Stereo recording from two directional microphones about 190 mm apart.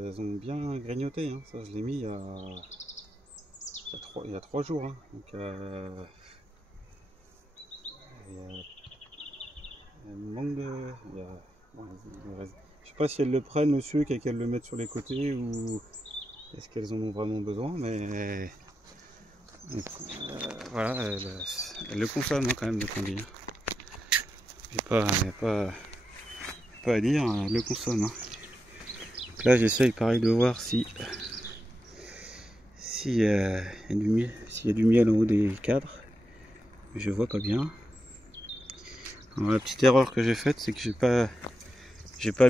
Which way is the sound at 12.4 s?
30° right (ahead or behind).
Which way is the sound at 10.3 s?
35° right (ahead or behind).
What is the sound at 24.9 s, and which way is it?
Speech, 5° right (ahead or behind).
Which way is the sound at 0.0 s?
30° right (ahead or behind).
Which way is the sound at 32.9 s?
5° right (ahead or behind).